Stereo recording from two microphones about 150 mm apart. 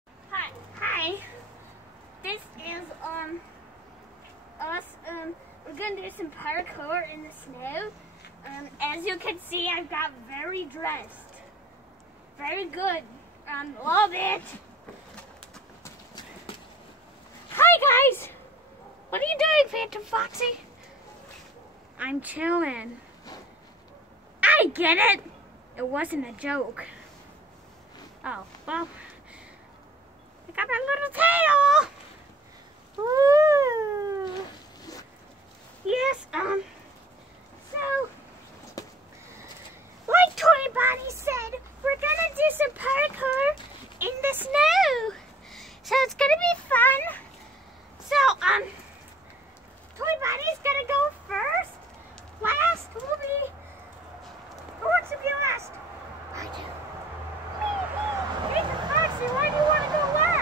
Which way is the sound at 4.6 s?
15° left (ahead or behind).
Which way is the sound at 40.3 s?
Centre (ahead or behind).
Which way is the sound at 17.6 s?
15° left (ahead or behind).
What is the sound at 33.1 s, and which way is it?
Cat, 25° right (ahead or behind).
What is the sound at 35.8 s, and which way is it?
Speech, 5° right (ahead or behind).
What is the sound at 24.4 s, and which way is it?
A woman's voice, 10° right (ahead or behind).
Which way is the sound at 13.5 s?
15° left (ahead or behind).